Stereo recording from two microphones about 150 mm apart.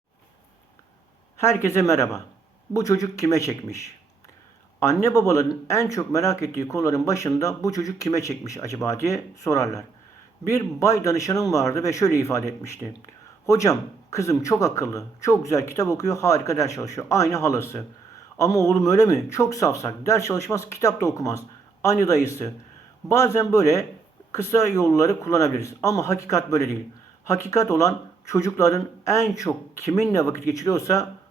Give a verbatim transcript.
Herkese merhaba. Bu çocuk kime çekmiş? Anne babaların en çok merak ettiği konuların başında bu çocuk kime çekmiş acaba diye sorarlar. Bir bay danışanım vardı ve şöyle ifade etmişti. Hocam, kızım çok akıllı, çok güzel kitap okuyor, harika ders çalışıyor. Aynı halası. Ama oğlum öyle mi? Çok safsak, ders çalışmaz, kitap da okumaz. Aynı dayısı. Bazen böyle kısa yolları kullanabiliriz. Ama hakikat böyle değil. Hakikat olan çocukların en çok kiminle vakit geçiriyorsa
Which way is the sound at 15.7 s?
20° left (ahead or behind).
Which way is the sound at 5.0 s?
20° left (ahead or behind).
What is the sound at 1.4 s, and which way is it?
Speech, 20° left (ahead or behind).